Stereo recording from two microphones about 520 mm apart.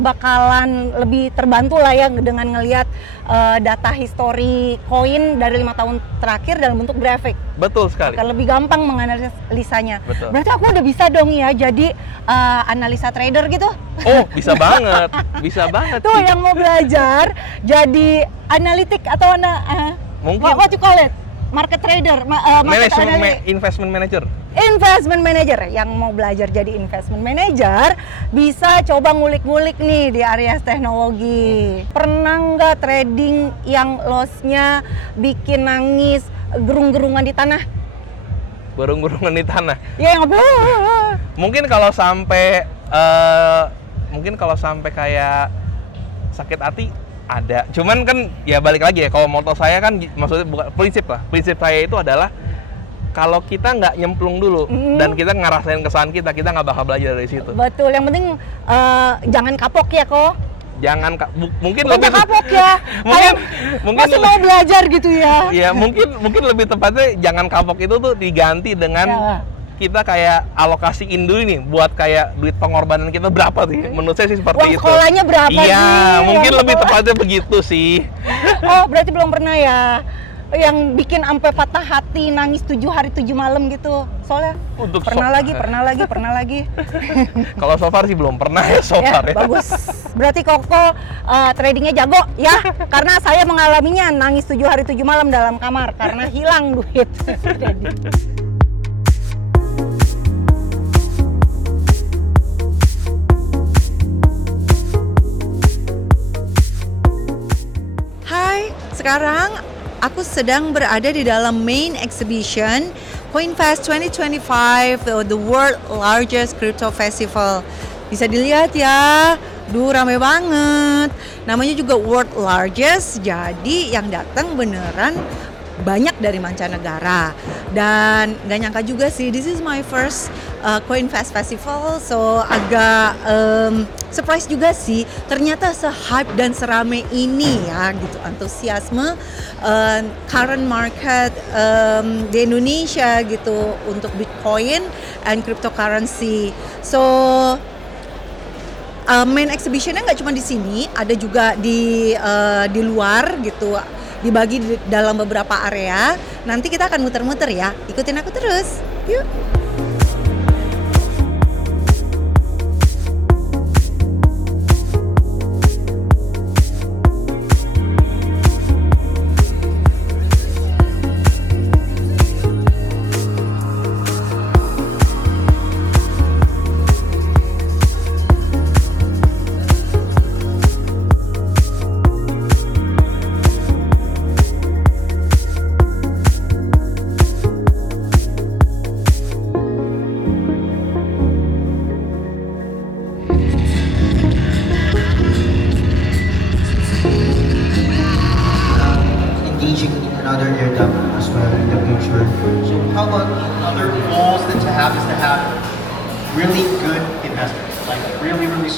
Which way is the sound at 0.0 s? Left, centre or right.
Right.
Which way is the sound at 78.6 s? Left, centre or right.
Right.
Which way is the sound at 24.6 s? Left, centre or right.
Right.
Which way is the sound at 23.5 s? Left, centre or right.
Left.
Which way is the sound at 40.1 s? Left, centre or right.
Right.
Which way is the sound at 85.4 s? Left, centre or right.
Right.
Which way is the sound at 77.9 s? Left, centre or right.
Left.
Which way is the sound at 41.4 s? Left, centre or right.
Left.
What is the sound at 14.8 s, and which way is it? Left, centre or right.
A woman's voice, right.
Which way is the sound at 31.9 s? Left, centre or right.
Right.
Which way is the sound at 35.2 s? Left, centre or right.
Right.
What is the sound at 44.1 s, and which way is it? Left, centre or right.
Speech, left.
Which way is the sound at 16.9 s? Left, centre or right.
Right.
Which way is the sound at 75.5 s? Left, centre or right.
Left.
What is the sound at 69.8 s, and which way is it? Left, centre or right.
Speech, left.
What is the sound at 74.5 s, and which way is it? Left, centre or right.
Speech, right.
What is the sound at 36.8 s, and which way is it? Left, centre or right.
Speech, right.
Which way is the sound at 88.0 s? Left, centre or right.
Left.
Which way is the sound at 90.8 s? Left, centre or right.
Right.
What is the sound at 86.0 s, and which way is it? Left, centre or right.
Speech, right.